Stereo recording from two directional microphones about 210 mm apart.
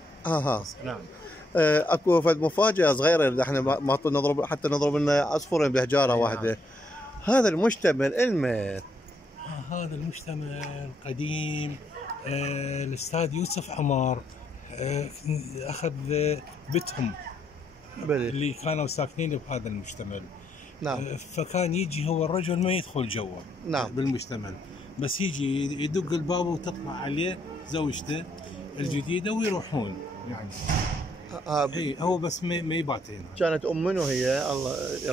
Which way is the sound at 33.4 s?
5° left (ahead or behind).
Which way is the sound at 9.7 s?
35° left (ahead or behind).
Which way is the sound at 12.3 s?
30° left (ahead or behind).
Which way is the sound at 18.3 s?
30° left (ahead or behind).